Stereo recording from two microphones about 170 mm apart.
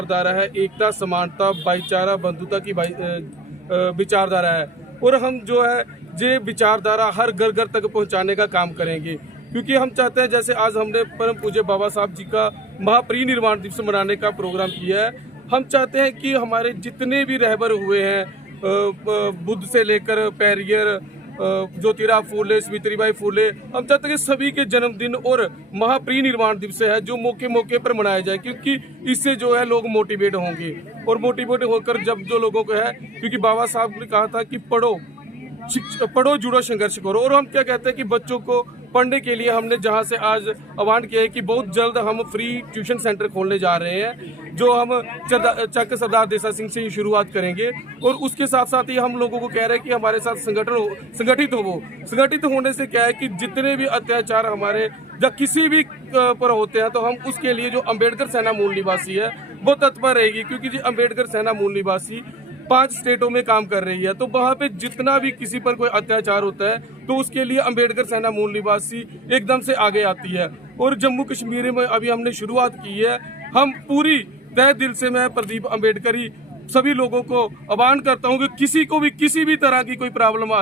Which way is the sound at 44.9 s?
40° right (ahead or behind).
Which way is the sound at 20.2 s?
40° right (ahead or behind).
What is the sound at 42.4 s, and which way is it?
Speech, 40° right (ahead or behind).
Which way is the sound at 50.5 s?
35° right (ahead or behind).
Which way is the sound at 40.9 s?
40° right (ahead or behind).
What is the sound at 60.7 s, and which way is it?
Speech, 40° right (ahead or behind).